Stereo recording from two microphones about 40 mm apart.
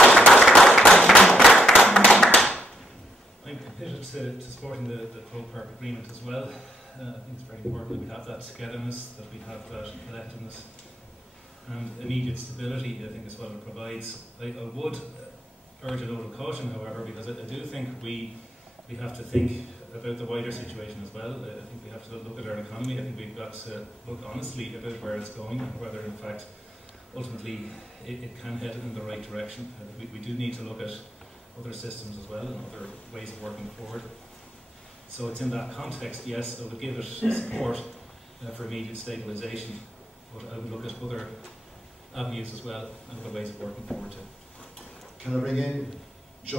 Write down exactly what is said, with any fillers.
I'm committed to, to supporting the, the Croke Park Agreement as well. Uh, I think it's very important that we have that togetherness, that we have that collectiveness and immediate stability. I think is what it provides. I, I would urge a note of caution, however, because I, I do think we we have to think about the wider situation as well. I think we have to look at our economy. I think we've got to look honestly about where it's going and whether, in fact, ultimately it, it can head in the right direction. I think we, we do need to look at other systems as well and other ways of working forward. So it's in that context, yes, I would give it support uh, for immediate stabilisation, but I would look at other avenues as well and other ways of working forward too. Can I bring in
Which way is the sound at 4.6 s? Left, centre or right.
Centre.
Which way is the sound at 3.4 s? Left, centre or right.
Centre.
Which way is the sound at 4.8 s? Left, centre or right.
Centre.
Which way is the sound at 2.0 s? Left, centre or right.
Centre.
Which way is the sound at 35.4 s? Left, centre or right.
Centre.